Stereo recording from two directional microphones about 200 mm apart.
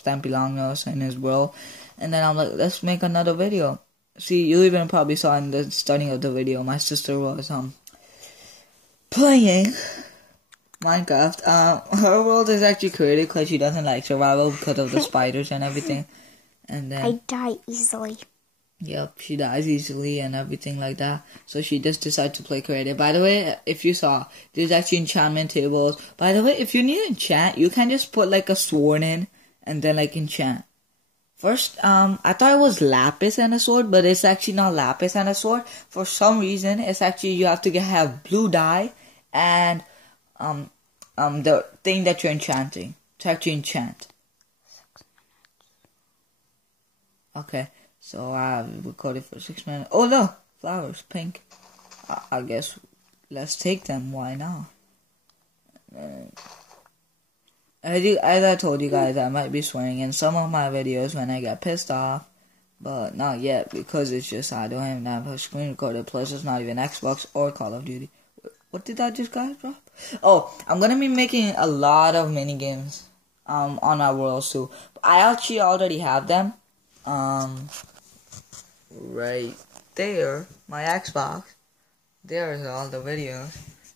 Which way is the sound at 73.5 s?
40° right (ahead or behind).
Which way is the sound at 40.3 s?
45° right (ahead or behind).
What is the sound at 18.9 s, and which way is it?
Speech, 40° right (ahead or behind).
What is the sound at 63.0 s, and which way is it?
Speech, 40° right (ahead or behind).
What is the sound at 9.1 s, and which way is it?
Speech, 40° right (ahead or behind).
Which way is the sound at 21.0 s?
40° right (ahead or behind).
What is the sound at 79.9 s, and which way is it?
Speech, centre (ahead or behind).